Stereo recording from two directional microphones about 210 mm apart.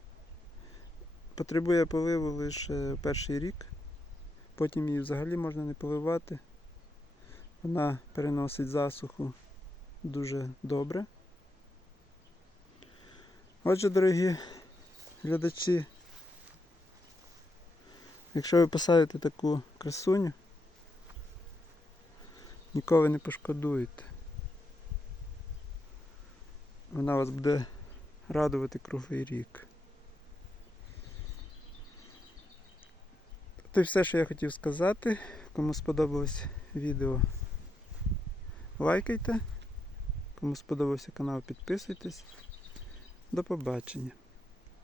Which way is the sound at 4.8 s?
10° left (ahead or behind).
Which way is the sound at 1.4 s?
15° left (ahead or behind).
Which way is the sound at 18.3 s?
20° left (ahead or behind).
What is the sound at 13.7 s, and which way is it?
Speech, 15° left (ahead or behind).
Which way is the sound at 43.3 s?
Centre (ahead or behind).